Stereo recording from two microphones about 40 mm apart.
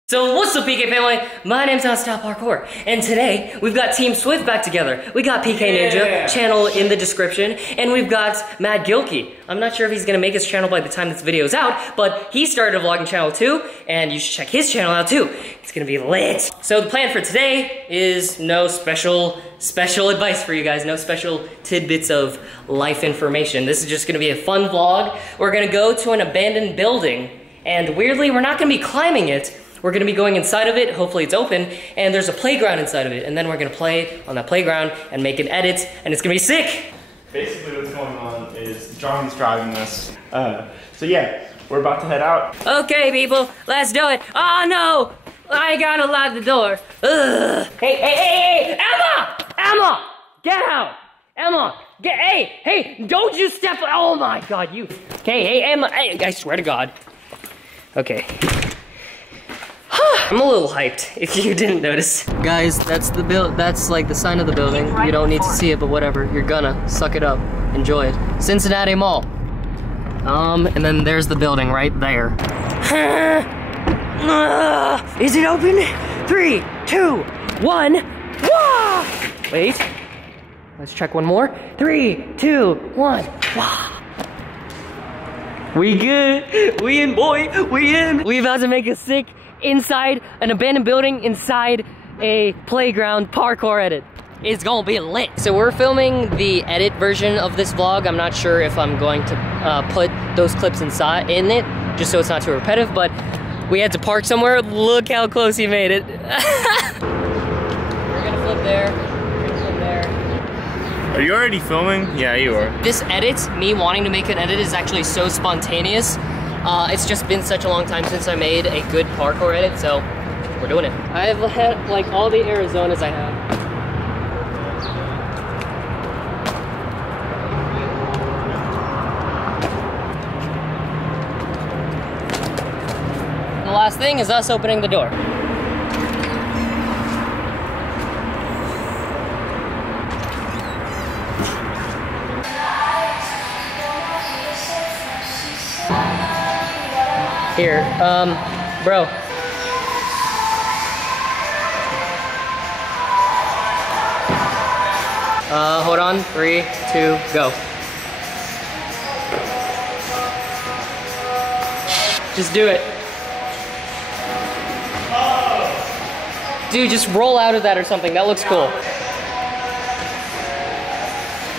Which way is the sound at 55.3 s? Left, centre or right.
Right.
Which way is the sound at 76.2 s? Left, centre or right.
Centre.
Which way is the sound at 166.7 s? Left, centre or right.
Centre.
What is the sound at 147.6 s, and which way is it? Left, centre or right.
Speech, centre.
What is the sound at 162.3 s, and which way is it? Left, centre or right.
Speech, centre.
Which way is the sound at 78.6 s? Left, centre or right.
Left.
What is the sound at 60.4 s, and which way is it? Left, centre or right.
Speech, centre.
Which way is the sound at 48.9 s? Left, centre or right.
Centre.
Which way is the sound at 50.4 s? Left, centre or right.
Left.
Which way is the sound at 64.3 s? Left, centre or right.
Centre.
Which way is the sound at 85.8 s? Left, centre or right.
Left.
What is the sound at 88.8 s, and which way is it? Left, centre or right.
A woman's voice, left.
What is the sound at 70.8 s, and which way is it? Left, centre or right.
Speech, centre.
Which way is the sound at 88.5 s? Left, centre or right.
Left.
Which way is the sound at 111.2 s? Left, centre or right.
Centre.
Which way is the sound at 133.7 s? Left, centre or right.
Centre.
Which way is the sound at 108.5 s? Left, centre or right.
Centre.